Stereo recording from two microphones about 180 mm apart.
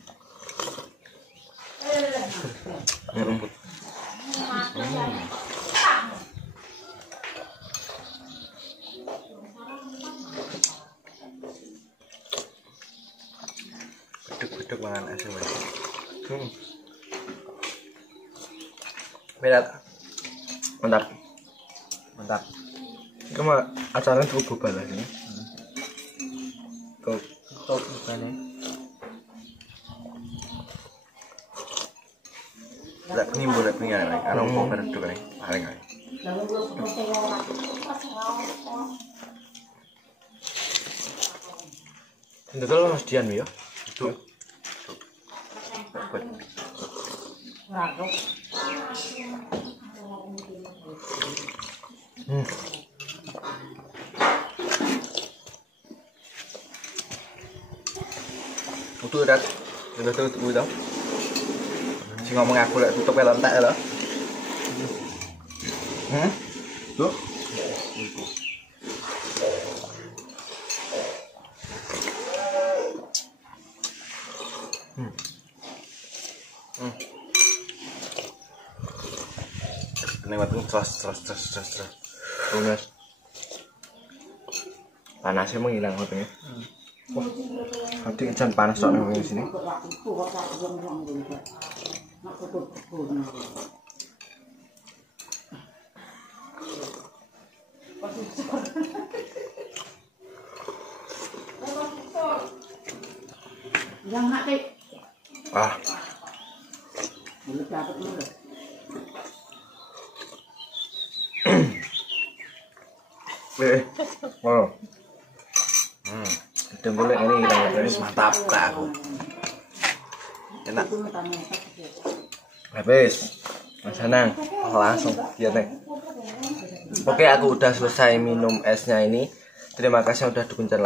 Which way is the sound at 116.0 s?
15° right (ahead or behind).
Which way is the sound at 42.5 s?
10° left (ahead or behind).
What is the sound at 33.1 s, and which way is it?
Speech, 15° right (ahead or behind).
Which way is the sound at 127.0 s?
5° left (ahead or behind).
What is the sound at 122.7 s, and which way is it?
Speech, 10° left (ahead or behind).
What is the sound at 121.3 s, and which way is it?
Cutlery, 10° left (ahead or behind).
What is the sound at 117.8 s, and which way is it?
Speech, 15° right (ahead or behind).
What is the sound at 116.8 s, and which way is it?
Speech, 5° left (ahead or behind).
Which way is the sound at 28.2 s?
25° left (ahead or behind).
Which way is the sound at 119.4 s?
5° right (ahead or behind).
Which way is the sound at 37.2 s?
10° left (ahead or behind).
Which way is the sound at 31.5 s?
5° left (ahead or behind).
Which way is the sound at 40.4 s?
30° left (ahead or behind).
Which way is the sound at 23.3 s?
5° left (ahead or behind).